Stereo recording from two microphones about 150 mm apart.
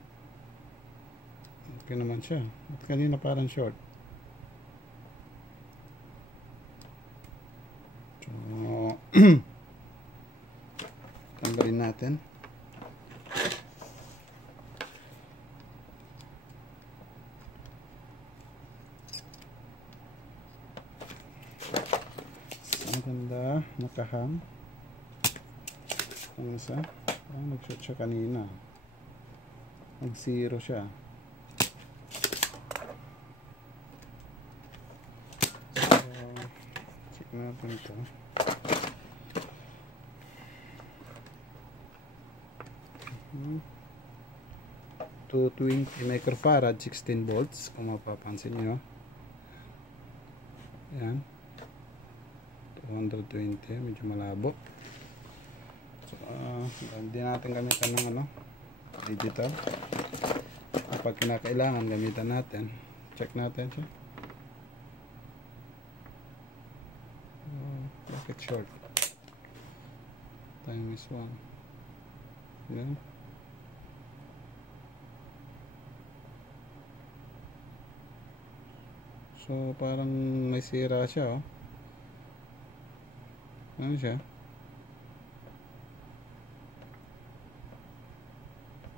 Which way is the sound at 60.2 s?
35° left (ahead or behind).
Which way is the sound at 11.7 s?
85° left.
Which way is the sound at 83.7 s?
80° left.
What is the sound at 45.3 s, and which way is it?
Speech, 60° left (ahead or behind).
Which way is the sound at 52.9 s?
85° left.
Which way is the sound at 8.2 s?
65° left (ahead or behind).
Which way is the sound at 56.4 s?
55° left (ahead or behind).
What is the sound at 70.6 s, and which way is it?
Speech, 70° left (ahead or behind).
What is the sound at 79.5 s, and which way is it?
Speech, 70° left (ahead or behind).